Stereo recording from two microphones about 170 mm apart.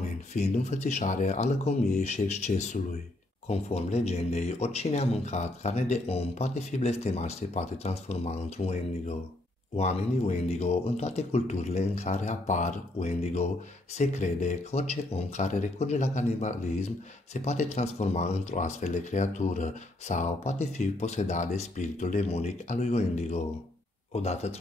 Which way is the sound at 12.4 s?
45° left (ahead or behind).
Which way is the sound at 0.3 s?
40° left (ahead or behind).